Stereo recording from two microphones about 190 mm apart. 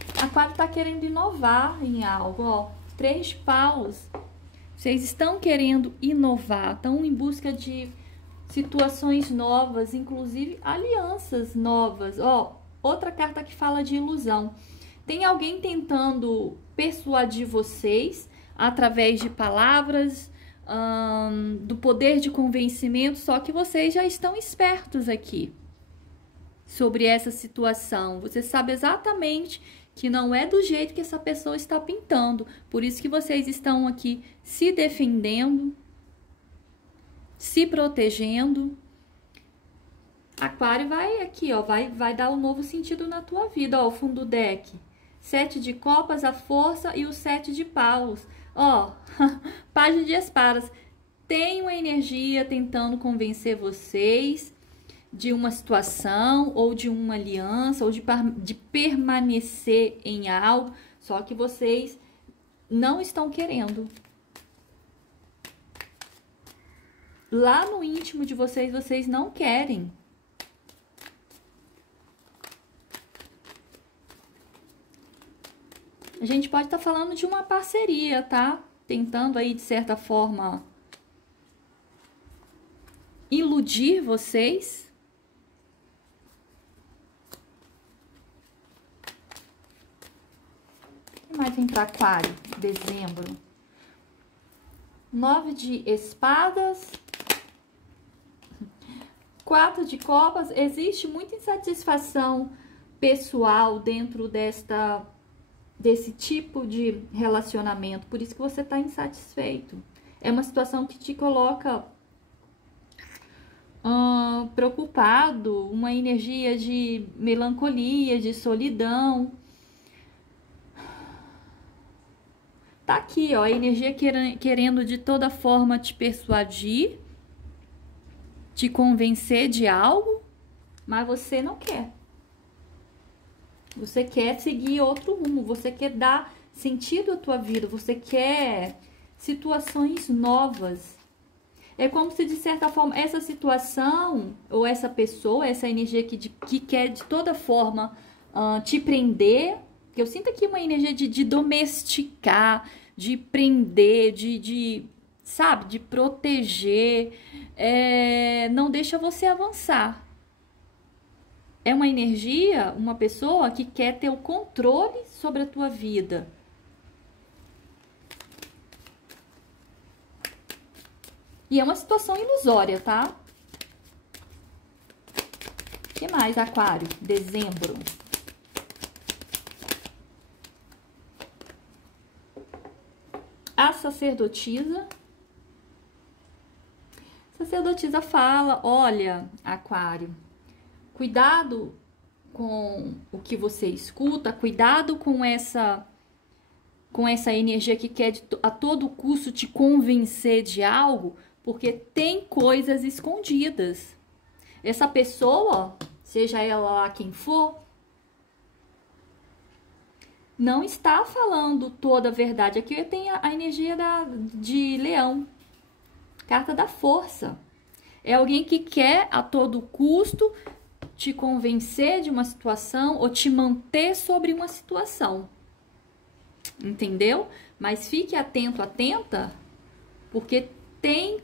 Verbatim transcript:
Aquário tá querendo inovar em algo, ó. Três de paus. Vocês estão querendo inovar, estão em busca de situações novas, inclusive alianças novas. Ó, outra carta que fala de ilusão. Tem alguém tentando persuadir vocês através de palavras, hum, do poder de convencimento, só que vocês já estão espertos aqui sobre essa situação. Você sabe exatamente que não é do jeito que essa pessoa está pintando. Por isso que vocês estão aqui se defendendo, se protegendo. Aquário vai aqui, ó, vai, vai dar um novo sentido na tua vida, ó, o fundo do deck. Sete de copas, a força e o sete de paus. Ó, página de espadas. Tem uma energia tentando convencer vocês de uma situação, ou de uma aliança, ou de, de permanecer em algo, só que vocês não estão querendo. Lá no íntimo de vocês, vocês não querem. A gente pode estar falando de uma parceria, tá? Tentando aí, de certa forma, iludir vocês. O que mais vem para Aquário? Dezembro. Nove de espadas. Quatro de copas. Existe muita insatisfação pessoal dentro desta... desse tipo de relacionamento, por isso que você tá insatisfeito. É uma situação que te coloca hum, preocupado, uma energia de melancolia, de solidão. Tá aqui, ó, a energia querendo de toda forma te persuadir, te convencer de algo, mas você não quer. Você quer seguir outro rumo, você quer dar sentido à tua vida, você quer situações novas. É como se, de certa forma, essa situação, ou essa pessoa, essa energia que, de, que quer de toda forma uh, te prender, eu sinto aqui uma energia de, de domesticar, de prender, de, de, sabe, de proteger, é, não deixa você avançar. É uma energia, uma pessoa que quer ter o controle sobre a tua vida. E é uma situação ilusória, tá? O que mais, Aquário? Dezembro. A sacerdotisa. A sacerdotisa fala, olha, Aquário, cuidado com o que você escuta, cuidado com essa, com essa energia que quer de, a todo custo te convencer de algo, porque tem coisas escondidas. Essa pessoa, seja ela lá quem for, não está falando toda a verdade. Aqui tem a, a energia da, de leão, carta da força. É alguém que quer a todo custo te convencer de uma situação ou te manter sobre uma situação. Entendeu? Mas fique atento, atenta, porque tem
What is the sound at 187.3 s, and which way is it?
A woman's voice, 55° left (ahead or behind).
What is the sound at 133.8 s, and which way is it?
A woman's voice, 55° left (ahead or behind).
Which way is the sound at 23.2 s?
50° left (ahead or behind).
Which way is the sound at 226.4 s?
60° left (ahead or behind).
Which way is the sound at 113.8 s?
55° left (ahead or behind).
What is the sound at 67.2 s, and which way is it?
Speech, 60° left (ahead or behind).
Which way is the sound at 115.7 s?
55° left (ahead or behind).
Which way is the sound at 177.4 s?
15° left (ahead or behind).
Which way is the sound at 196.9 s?
60° left (ahead or behind).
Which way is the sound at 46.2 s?
60° left (ahead or behind).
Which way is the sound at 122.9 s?
55° left (ahead or behind).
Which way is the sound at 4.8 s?
50° left (ahead or behind).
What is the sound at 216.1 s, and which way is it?
Speech, 55° left (ahead or behind).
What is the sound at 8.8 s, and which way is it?
A woman's voice, 55° left (ahead or behind).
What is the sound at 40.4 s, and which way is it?
A woman's voice, 60° left (ahead or behind).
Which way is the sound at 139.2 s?
55° left (ahead or behind).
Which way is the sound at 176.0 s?
50° left (ahead or behind).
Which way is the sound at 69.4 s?
60° left (ahead or behind).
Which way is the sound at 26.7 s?
55° left (ahead or behind).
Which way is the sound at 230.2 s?
60° left (ahead or behind).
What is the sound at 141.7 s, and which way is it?
A woman's voice, 55° left (ahead or behind).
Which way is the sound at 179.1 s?
20° left (ahead or behind).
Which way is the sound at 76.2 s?
60° left (ahead or behind).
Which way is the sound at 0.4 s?
55° left (ahead or behind).